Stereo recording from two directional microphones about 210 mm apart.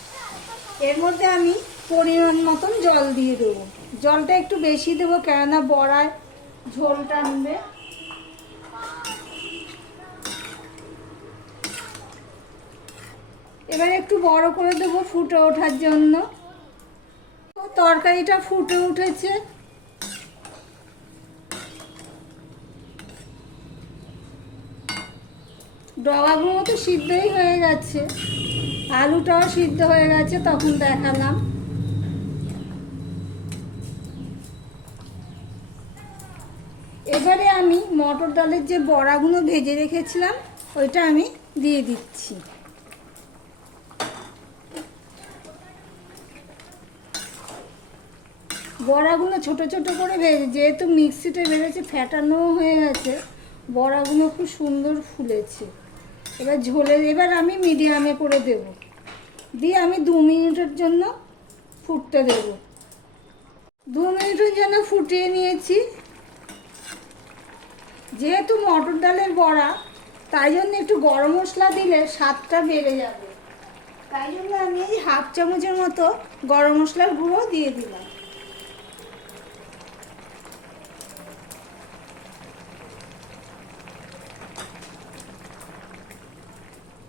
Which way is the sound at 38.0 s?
45° left (ahead or behind).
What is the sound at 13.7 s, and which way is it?
A woman's voice, 45° left (ahead or behind).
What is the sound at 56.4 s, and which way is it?
A woman's voice, 45° left (ahead or behind).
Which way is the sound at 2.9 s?
45° left (ahead or behind).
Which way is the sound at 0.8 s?
55° left (ahead or behind).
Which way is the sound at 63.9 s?
50° left (ahead or behind).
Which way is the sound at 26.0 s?
50° left (ahead or behind).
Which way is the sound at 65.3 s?
50° left (ahead or behind).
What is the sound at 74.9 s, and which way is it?
A woman's voice, 50° left (ahead or behind).